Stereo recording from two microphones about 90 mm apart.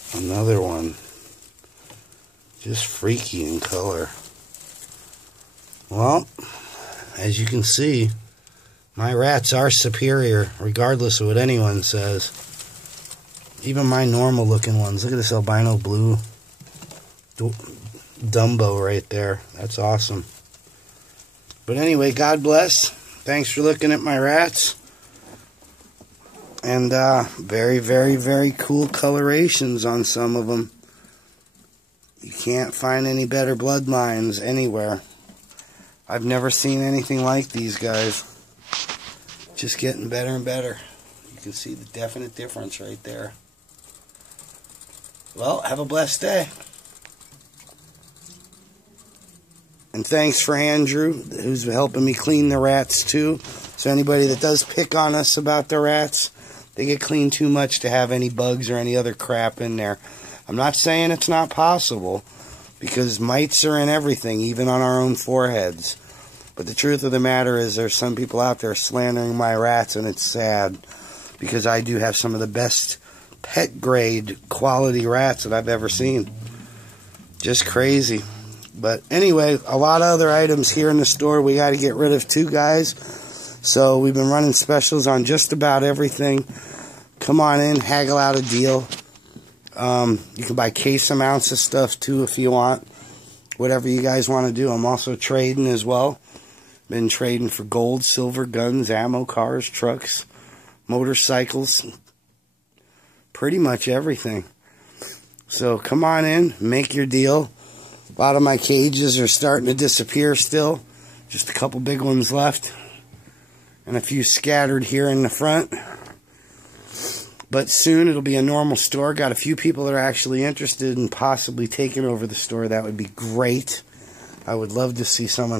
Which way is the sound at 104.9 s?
25° left (ahead or behind).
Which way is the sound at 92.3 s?
60° left (ahead or behind).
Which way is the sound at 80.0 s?
30° left (ahead or behind).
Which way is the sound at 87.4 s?
35° left (ahead or behind).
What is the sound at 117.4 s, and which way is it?
Speech, 25° left (ahead or behind).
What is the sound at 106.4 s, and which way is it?
A man's voice, 35° left (ahead or behind).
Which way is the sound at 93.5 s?
40° left (ahead or behind).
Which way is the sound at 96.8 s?
25° left (ahead or behind).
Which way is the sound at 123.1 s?
40° left (ahead or behind).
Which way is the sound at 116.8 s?
40° left (ahead or behind).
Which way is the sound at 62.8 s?
20° left (ahead or behind).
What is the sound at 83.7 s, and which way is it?
Speech, 40° left (ahead or behind).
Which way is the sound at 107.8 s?
75° left (ahead or behind).